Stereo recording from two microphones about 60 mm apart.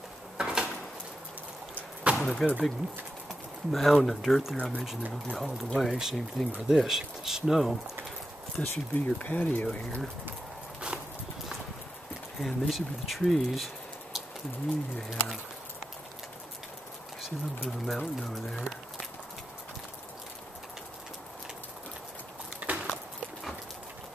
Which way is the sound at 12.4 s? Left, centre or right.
Centre.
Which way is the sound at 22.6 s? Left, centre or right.
Centre.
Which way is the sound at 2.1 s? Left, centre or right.
Centre.